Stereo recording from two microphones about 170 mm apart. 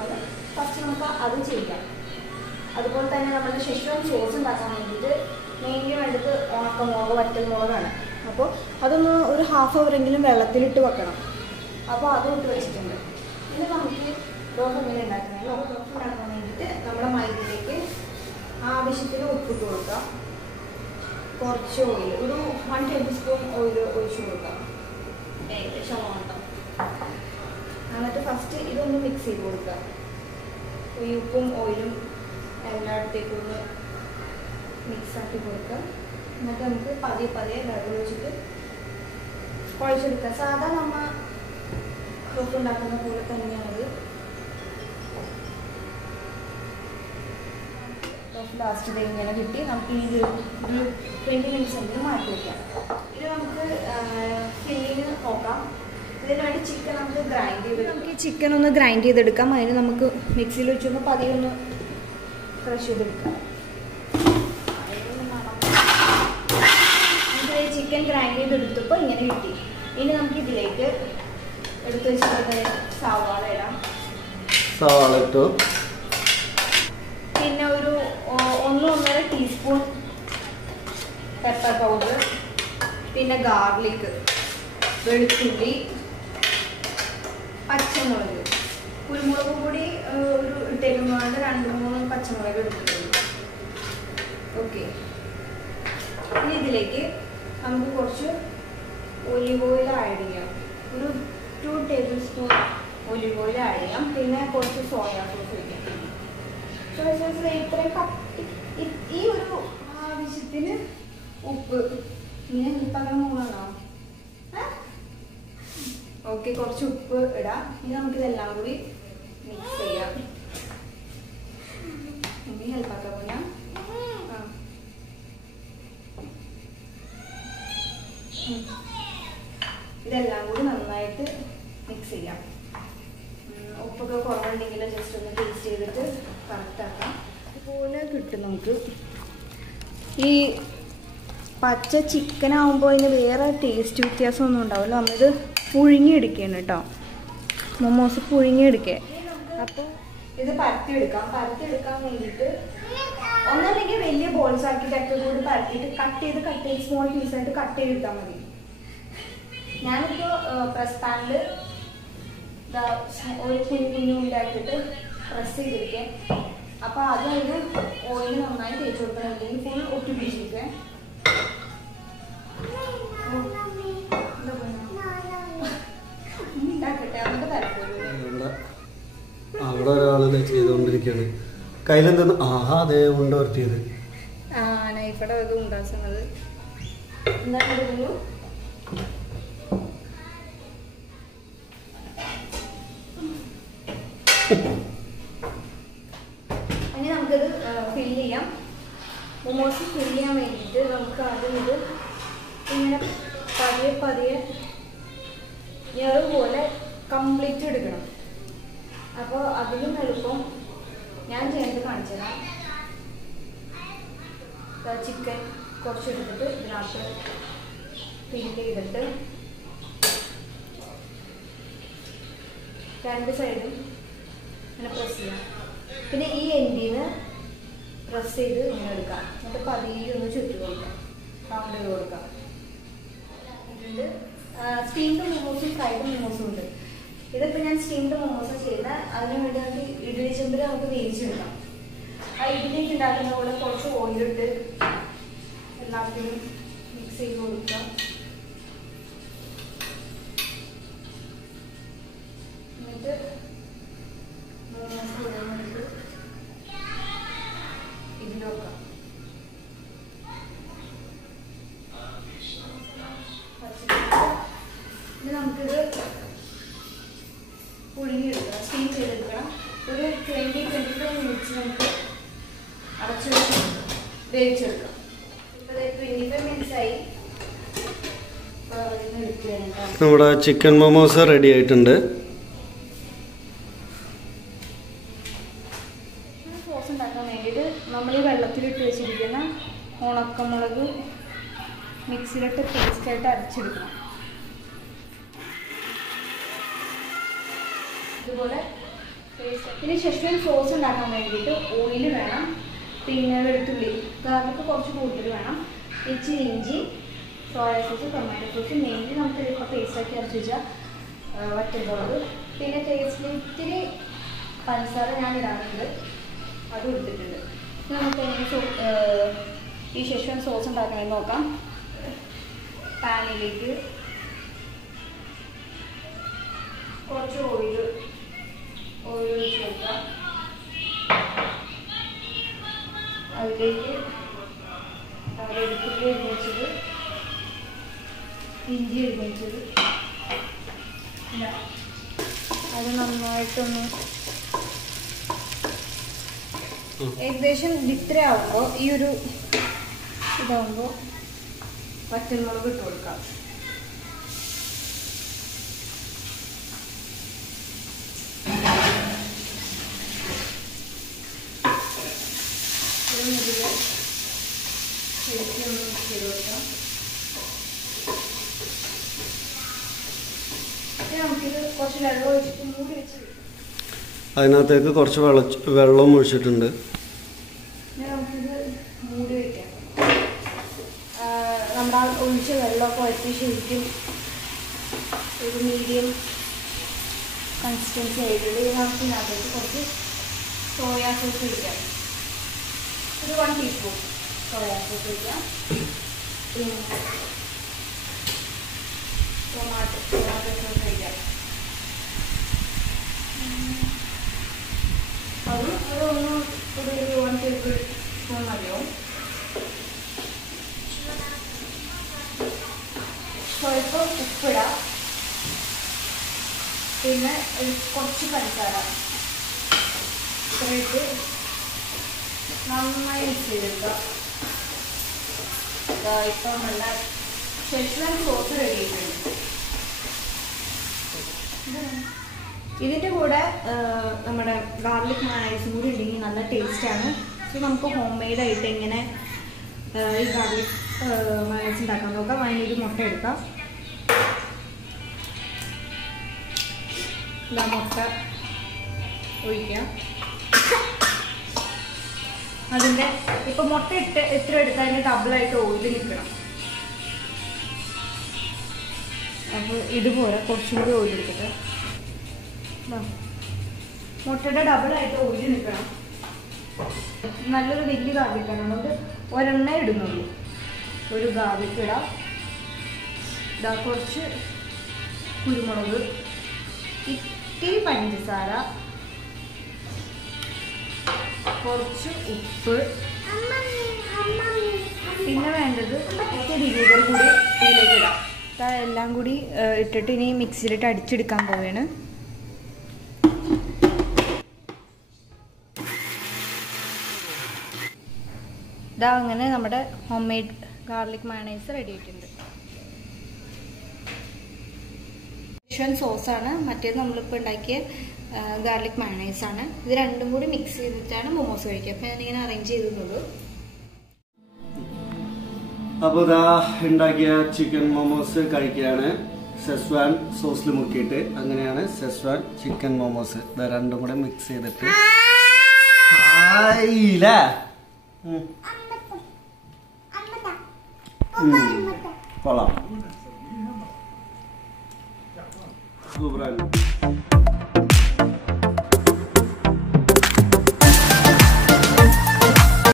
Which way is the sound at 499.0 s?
5° left (ahead or behind).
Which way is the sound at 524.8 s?
10° left (ahead or behind).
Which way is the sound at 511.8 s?
55° right (ahead or behind).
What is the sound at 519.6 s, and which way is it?
Speech, 5° left (ahead or behind).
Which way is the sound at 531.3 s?
15° left (ahead or behind).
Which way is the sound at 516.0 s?
10° left (ahead or behind).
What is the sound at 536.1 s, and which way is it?
Music, centre (ahead or behind).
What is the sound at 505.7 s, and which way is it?
A woman's voice, 60° right (ahead or behind).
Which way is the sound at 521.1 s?
5° left (ahead or behind).